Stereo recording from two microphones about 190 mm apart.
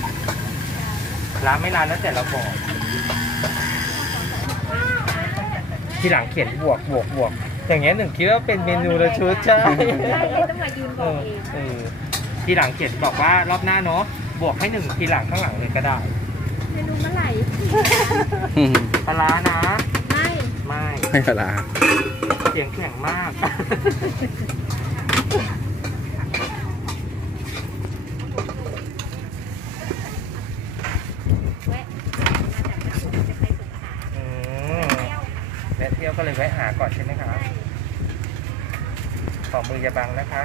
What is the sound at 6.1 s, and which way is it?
Speech, 45° left (ahead or behind).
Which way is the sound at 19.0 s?
20° left (ahead or behind).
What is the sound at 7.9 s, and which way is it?
Speech, 35° left (ahead or behind).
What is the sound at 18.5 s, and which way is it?
Speech, centre (ahead or behind).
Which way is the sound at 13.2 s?
35° left (ahead or behind).